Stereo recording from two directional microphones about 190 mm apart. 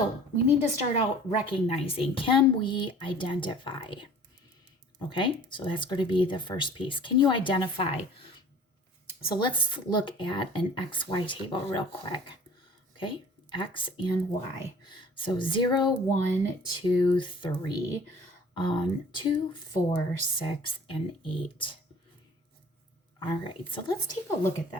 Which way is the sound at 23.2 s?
25° left (ahead or behind).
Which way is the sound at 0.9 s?
30° left (ahead or behind).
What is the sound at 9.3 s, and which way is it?
A woman's voice, 25° left (ahead or behind).